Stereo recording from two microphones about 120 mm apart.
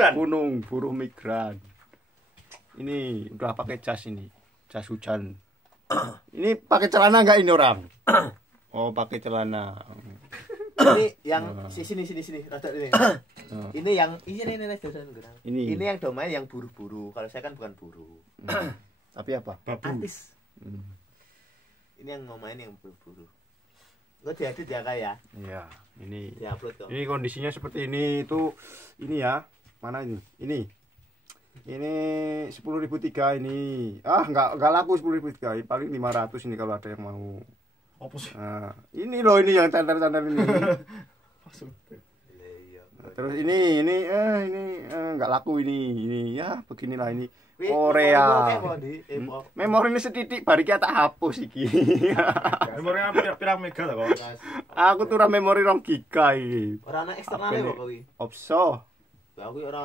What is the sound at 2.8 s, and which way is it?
Speech, 10° right (ahead or behind).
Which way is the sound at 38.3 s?
20° right (ahead or behind).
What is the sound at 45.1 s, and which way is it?
Speech, 40° right (ahead or behind).